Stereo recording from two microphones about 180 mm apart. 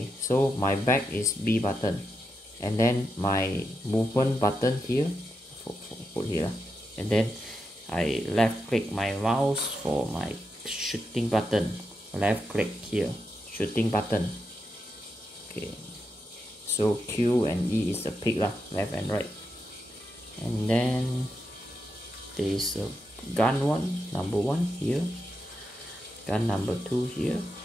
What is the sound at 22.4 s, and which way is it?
Speech, centre (ahead or behind).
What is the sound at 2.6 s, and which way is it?
Speech, 15° left (ahead or behind).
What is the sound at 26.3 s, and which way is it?
Speech, 5° left (ahead or behind).